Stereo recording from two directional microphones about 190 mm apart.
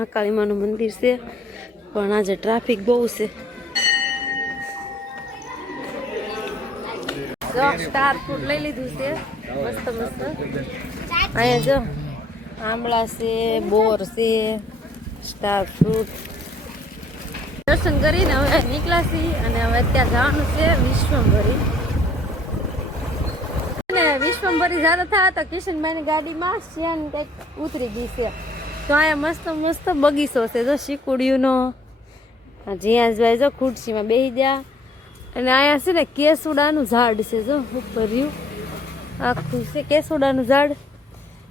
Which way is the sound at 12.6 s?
25° left (ahead or behind).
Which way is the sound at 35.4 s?
10° left (ahead or behind).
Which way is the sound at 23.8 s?
15° right (ahead or behind).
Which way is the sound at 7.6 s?
10° right (ahead or behind).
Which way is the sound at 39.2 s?
5° left (ahead or behind).